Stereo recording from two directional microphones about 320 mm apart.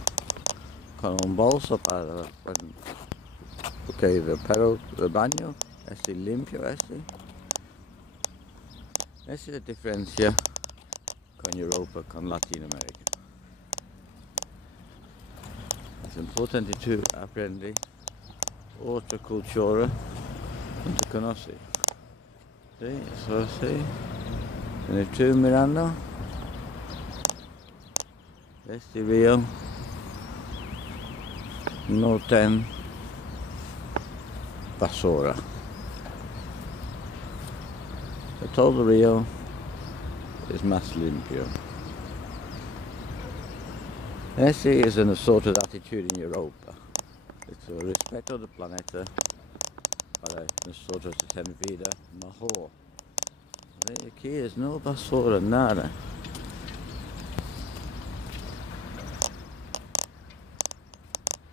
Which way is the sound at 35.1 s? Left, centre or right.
Centre.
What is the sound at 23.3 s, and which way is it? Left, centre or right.
Speech, centre.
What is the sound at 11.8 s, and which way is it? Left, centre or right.
Speech, left.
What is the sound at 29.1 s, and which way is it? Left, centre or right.
Speech, centre.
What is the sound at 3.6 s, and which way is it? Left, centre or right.
Speech, centre.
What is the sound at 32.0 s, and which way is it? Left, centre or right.
Speech, centre.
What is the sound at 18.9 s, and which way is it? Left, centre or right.
Speech, centre.